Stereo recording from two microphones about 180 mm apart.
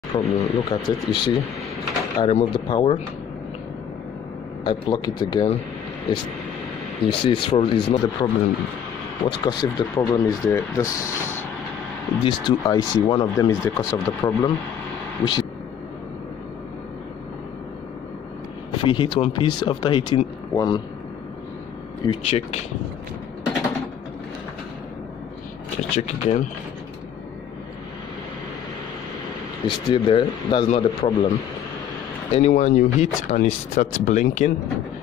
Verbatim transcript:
From look at it, you see I remove the power, I plug it again. It's, you see it's, for, it's not the problem. What's causing the problem is the this these two I C. One of them is the cause of the problem, which is if you hit one piece, after hitting one you check you check again, it's still there. That's not the problem. Anyone you hit and it starts blinking,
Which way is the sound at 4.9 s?
20° left (ahead or behind).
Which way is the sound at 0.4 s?
20° left (ahead or behind).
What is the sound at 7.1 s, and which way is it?
Speech, 30° left (ahead or behind).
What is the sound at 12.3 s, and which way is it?
Speech, 25° left (ahead or behind).